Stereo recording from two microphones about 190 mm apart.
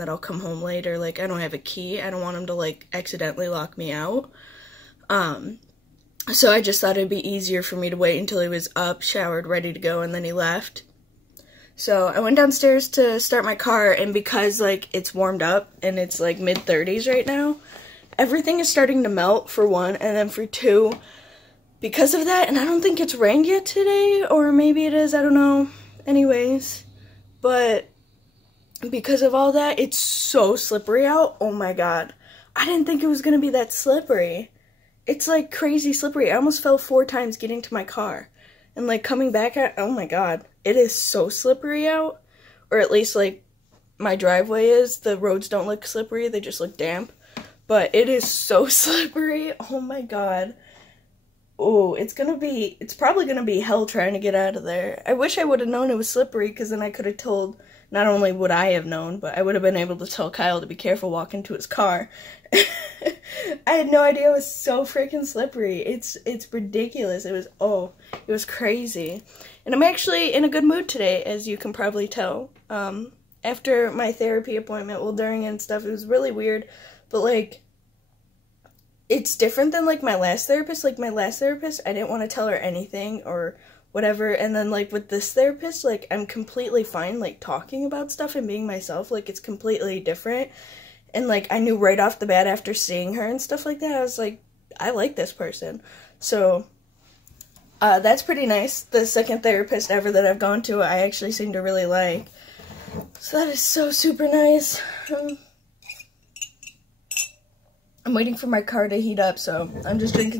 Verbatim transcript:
that I'll come home later. Like, I don't have a key. I don't want him to, like, accidentally lock me out. Um, so I just thought it'd be easier for me to wait until he was up, showered, ready to go, and then he left. So I went downstairs to start my car, and because, like, it's warmed up and it's, like, mid thirties right now, everything is starting to melt, for one, and then for two, because of that, and I don't think it's rained yet today, or maybe it is, I don't know. Anyways, but because of all that, it's so slippery out. Oh my god. I didn't think it was going to be that slippery. It's like crazy slippery. I almost fell four times getting to my car. And like coming back at, oh my god. It is so slippery out. Or at least like my driveway is. The roads don't look slippery. They just look damp. But it is so slippery. Oh my god. Oh, it's gonna be, it's probably gonna be hell trying to get out of there. I wish I would have known it was slippery, because then I could have told, not only would I have known, but I would have been able to tell Kyle to be careful walking to his car. I had no idea it was so freaking slippery. It's, it's ridiculous. It was, oh, it was crazy. And I'm actually in a good mood today, as you can probably tell. Um, after my therapy appointment, well, during and stuff, it was really weird, but like, it's different than, like, my last therapist. Like, my last therapist, I didn't want to tell her anything or whatever. And then, like, with this therapist, like, I'm completely fine, like, talking about stuff and being myself. Like, it's completely different. And, like, I knew right off the bat after seeing her and stuff like that, I was like, I like this person. So, uh, that's pretty nice. The second therapist ever that I've gone to, I actually seem to really like. So that is so super nice. Um, I'm waiting for my car to heat up, so I'm just drinking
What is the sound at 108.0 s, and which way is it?
Speech, 20° left (ahead or behind).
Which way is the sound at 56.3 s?
10° left (ahead or behind).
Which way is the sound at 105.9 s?
40° left (ahead or behind).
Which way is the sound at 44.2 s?
Centre (ahead or behind).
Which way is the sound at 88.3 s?
10° left (ahead or behind).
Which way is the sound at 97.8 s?
20° left (ahead or behind).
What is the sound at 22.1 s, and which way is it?
A woman's voice, 5° left (ahead or behind).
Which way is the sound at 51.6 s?
15° left (ahead or behind).